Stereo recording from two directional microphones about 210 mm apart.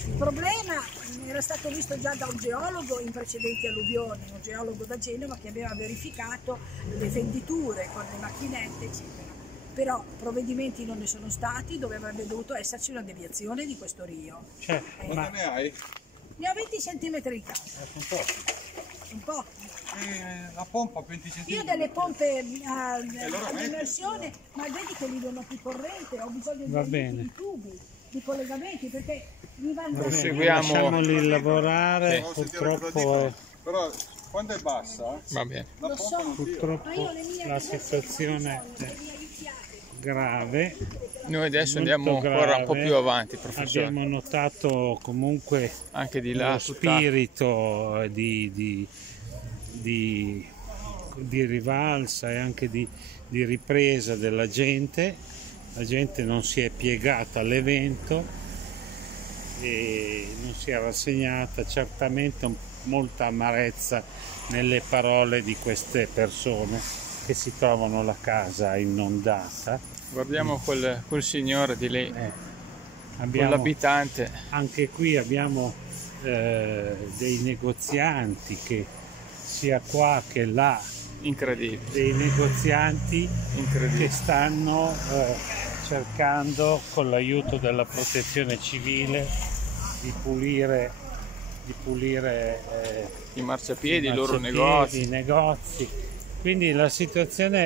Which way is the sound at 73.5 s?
5° right (ahead or behind).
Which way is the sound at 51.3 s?
50° right (ahead or behind).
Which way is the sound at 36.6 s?
15° left (ahead or behind).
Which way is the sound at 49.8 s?
50° right (ahead or behind).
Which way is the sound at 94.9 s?
55° right (ahead or behind).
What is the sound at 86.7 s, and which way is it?
Speech, 30° left (ahead or behind).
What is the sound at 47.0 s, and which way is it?
Speech, 50° right (ahead or behind).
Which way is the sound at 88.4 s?
20° left (ahead or behind).